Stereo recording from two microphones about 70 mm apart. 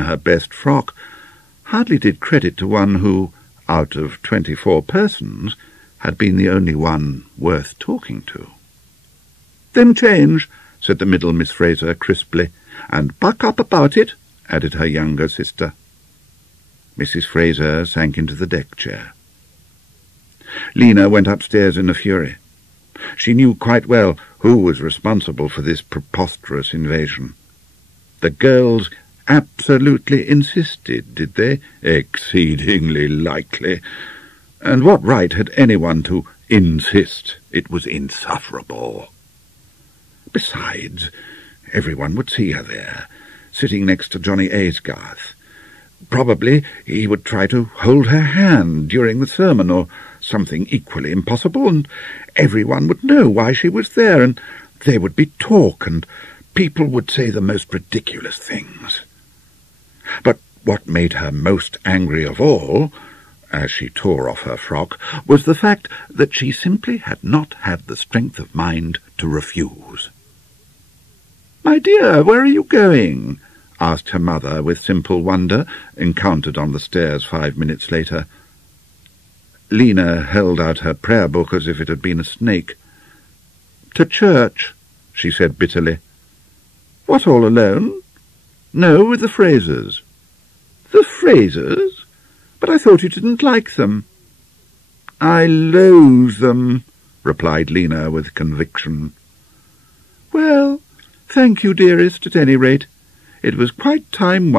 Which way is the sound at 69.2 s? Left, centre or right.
Left.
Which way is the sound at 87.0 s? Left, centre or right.
Left.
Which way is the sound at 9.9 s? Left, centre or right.
Left.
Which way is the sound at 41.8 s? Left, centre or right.
Left.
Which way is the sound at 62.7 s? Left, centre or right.
Left.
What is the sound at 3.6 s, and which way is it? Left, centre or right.
Speech, left.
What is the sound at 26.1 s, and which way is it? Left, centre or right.
Speech, left.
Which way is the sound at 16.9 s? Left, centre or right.
Left.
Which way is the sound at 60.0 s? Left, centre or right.
Left.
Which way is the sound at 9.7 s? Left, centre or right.
Left.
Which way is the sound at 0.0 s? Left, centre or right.
Left.